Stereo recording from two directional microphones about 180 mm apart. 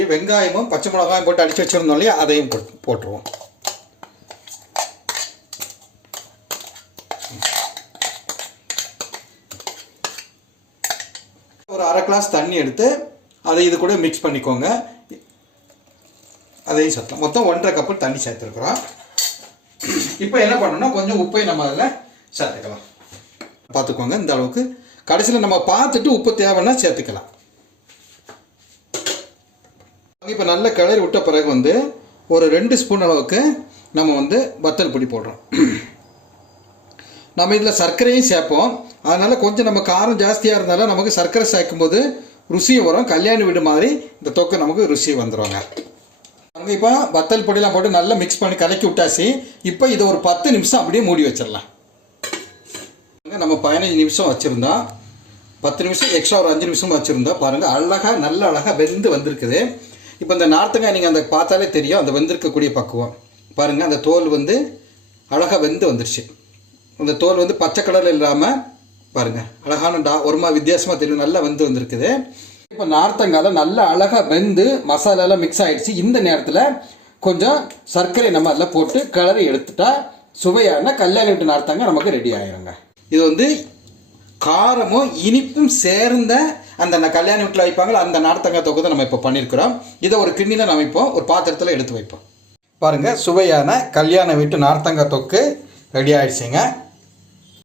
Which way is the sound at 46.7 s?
45° left (ahead or behind).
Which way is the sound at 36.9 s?
55° left (ahead or behind).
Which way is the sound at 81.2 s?
35° left (ahead or behind).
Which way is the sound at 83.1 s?
40° left (ahead or behind).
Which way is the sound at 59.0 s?
45° left (ahead or behind).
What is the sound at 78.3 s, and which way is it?
Speech, 30° left (ahead or behind).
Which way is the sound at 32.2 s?
50° left (ahead or behind).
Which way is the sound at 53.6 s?
45° left (ahead or behind).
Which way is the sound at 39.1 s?
55° left (ahead or behind).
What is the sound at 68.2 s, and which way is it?
A man's voice, 40° left (ahead or behind).